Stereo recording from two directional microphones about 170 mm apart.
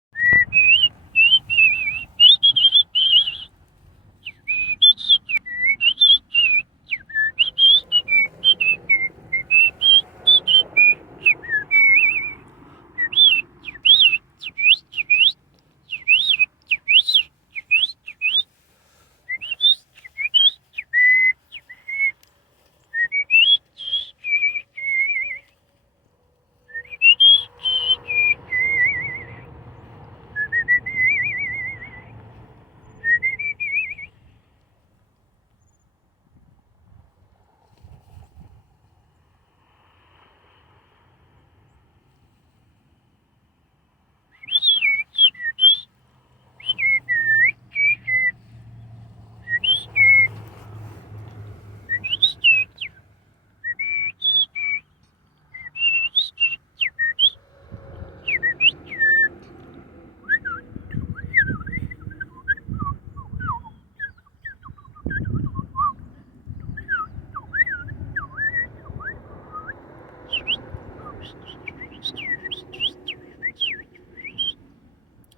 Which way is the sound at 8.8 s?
20° right (ahead or behind).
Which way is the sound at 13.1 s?
10° right (ahead or behind).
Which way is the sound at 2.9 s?
Centre (ahead or behind).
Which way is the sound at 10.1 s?
5° right (ahead or behind).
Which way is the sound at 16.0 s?
10° right (ahead or behind).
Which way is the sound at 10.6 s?
10° right (ahead or behind).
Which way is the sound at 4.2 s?
Centre (ahead or behind).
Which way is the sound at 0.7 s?
Centre (ahead or behind).